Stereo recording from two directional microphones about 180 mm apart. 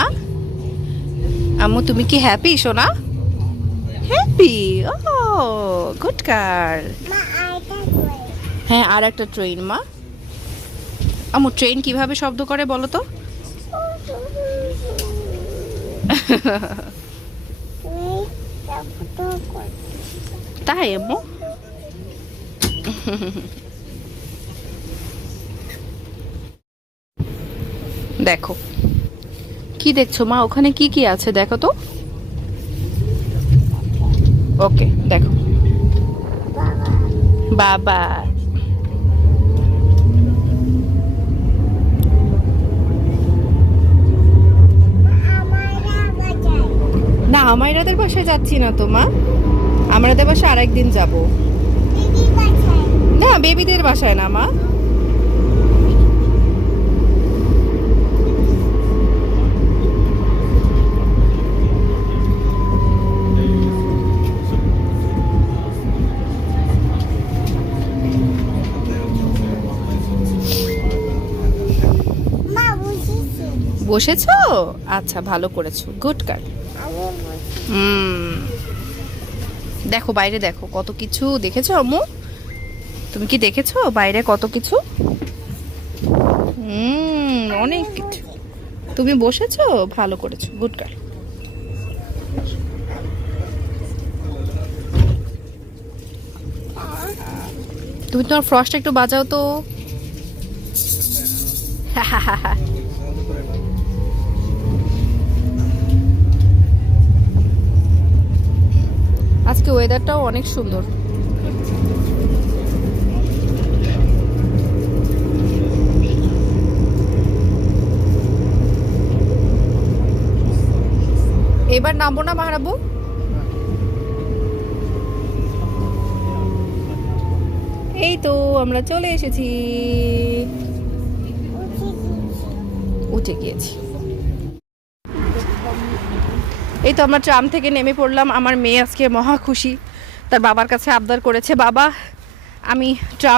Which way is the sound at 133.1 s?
25° right (ahead or behind).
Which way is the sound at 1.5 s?
10° right (ahead or behind).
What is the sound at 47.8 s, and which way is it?
Speech, 40° right (ahead or behind).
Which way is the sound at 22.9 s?
5° right (ahead or behind).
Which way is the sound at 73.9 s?
30° right (ahead or behind).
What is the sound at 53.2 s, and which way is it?
Speech, 40° right (ahead or behind).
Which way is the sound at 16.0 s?
15° right (ahead or behind).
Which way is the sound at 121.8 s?
20° right (ahead or behind).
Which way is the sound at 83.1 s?
20° right (ahead or behind).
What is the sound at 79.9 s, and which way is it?
Speech, 15° right (ahead or behind).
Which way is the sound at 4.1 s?
15° right (ahead or behind).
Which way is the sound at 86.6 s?
45° right (ahead or behind).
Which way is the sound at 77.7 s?
20° right (ahead or behind).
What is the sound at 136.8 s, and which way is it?
Speech, 20° right (ahead or behind).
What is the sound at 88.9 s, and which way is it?
Speech, 50° right (ahead or behind).